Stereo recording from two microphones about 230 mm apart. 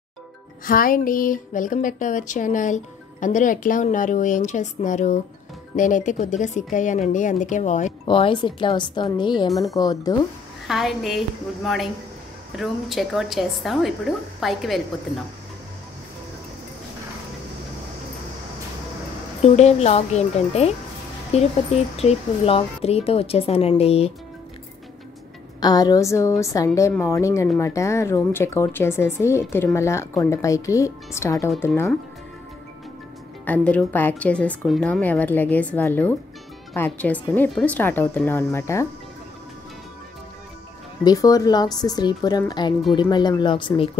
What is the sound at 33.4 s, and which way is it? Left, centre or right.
Speech, centre.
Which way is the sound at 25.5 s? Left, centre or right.
Centre.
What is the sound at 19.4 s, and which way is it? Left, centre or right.
A woman's voice, left.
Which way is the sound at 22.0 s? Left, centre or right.
Left.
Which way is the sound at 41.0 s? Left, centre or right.
Centre.